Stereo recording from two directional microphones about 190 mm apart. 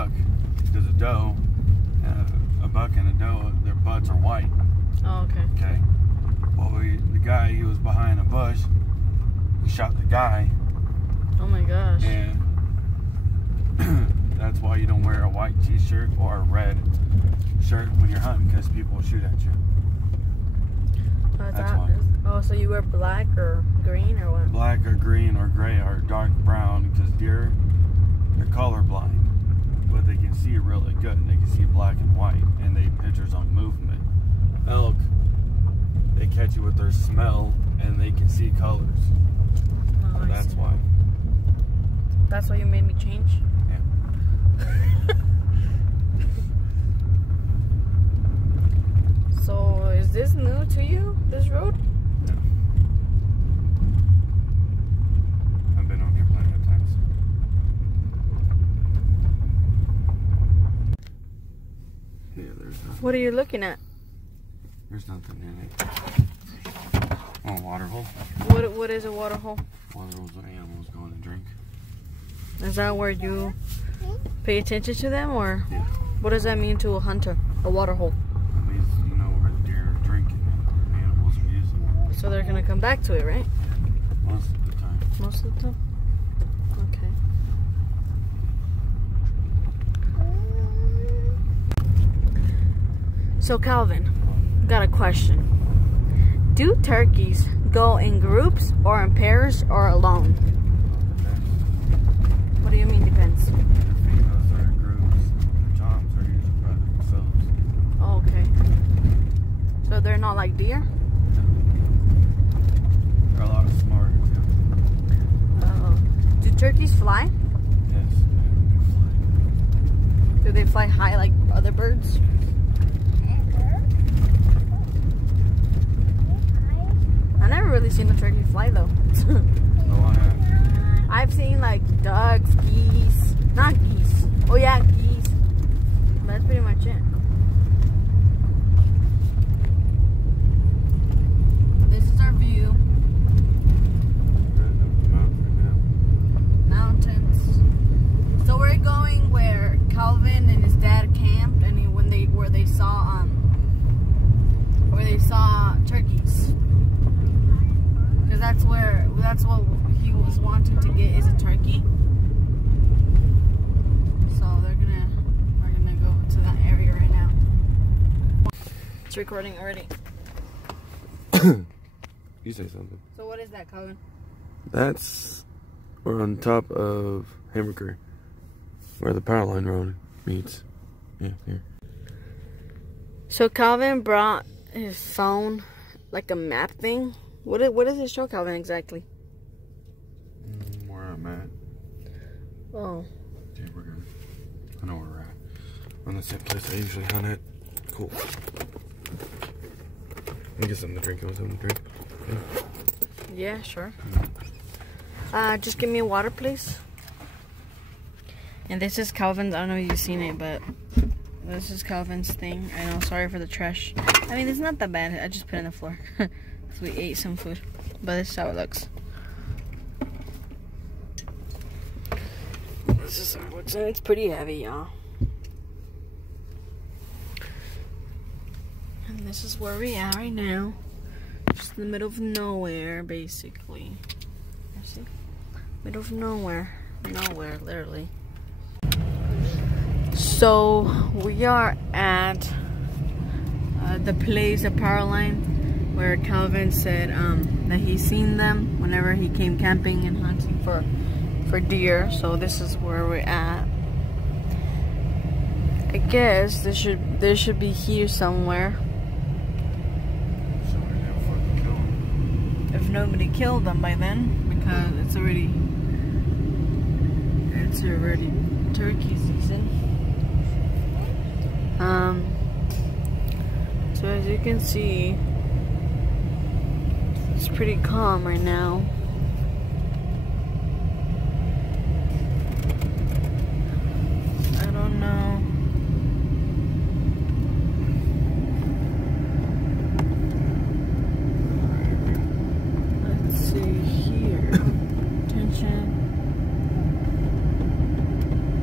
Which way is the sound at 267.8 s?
15° left (ahead or behind).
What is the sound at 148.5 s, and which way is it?
Vehicle, 20° right (ahead or behind).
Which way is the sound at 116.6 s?
15° left (ahead or behind).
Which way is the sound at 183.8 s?
Centre (ahead or behind).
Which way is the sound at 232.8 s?
10° right (ahead or behind).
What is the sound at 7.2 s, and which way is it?
Speech, 5° right (ahead or behind).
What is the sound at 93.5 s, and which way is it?
Speech, 10° left (ahead or behind).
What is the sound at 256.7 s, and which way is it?
A woman's voice, 25° left (ahead or behind).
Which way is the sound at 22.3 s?
15° right (ahead or behind).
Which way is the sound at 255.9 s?
10° left (ahead or behind).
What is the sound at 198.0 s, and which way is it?
Speech, 30° left (ahead or behind).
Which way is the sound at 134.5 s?
10° left (ahead or behind).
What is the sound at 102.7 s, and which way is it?
Speech, 20° left (ahead or behind).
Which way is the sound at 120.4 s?
20° left (ahead or behind).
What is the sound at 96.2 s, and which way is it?
Speech, 10° left (ahead or behind).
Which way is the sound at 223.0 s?
Centre (ahead or behind).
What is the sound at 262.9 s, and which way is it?
Speech, 5° left (ahead or behind).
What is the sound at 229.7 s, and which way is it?
Speech, centre (ahead or behind).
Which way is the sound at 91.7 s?
Centre (ahead or behind).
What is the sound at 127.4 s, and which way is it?
Speech, 15° left (ahead or behind).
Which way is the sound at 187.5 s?
40° left (ahead or behind).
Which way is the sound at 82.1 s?
5° left (ahead or behind).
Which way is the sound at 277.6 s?
10° left (ahead or behind).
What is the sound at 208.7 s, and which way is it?
Speech, centre (ahead or behind).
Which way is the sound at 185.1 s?
15° left (ahead or behind).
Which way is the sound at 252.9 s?
5° left (ahead or behind).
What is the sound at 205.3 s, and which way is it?
Speech, 15° left (ahead or behind).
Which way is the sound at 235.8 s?
10° left (ahead or behind).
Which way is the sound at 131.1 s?
15° left (ahead or behind).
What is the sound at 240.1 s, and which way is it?
Speech, 25° left (ahead or behind).